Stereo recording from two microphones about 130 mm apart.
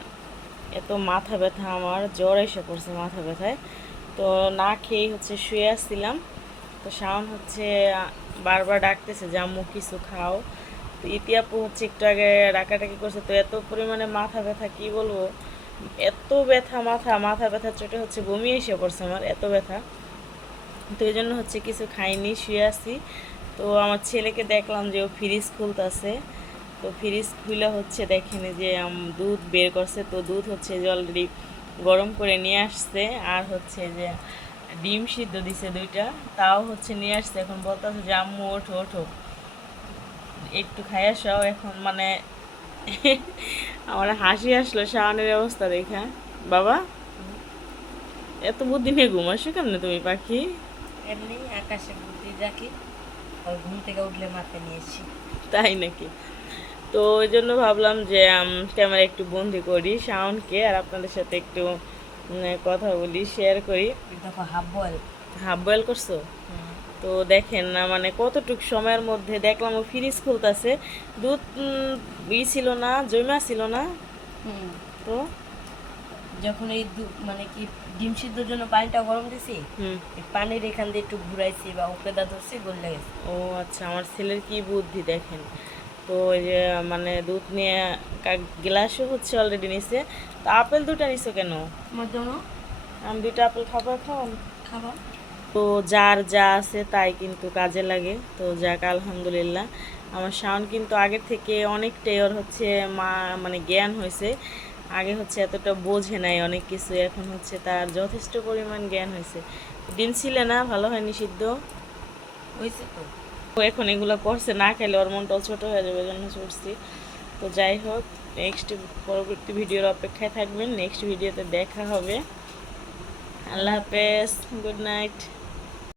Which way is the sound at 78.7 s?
Centre (ahead or behind).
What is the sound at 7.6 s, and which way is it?
Speech, 5° right (ahead or behind).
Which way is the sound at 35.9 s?
Centre (ahead or behind).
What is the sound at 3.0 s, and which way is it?
Speech, centre (ahead or behind).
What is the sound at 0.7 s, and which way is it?
Speech, 10° right (ahead or behind).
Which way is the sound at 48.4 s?
5° right (ahead or behind).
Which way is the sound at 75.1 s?
10° right (ahead or behind).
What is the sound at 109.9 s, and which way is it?
Speech, centre (ahead or behind).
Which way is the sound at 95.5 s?
5° right (ahead or behind).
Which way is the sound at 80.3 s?
Centre (ahead or behind).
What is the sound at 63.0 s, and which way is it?
Speech, 20° right (ahead or behind).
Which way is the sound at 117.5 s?
Centre (ahead or behind).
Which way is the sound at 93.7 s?
20° right (ahead or behind).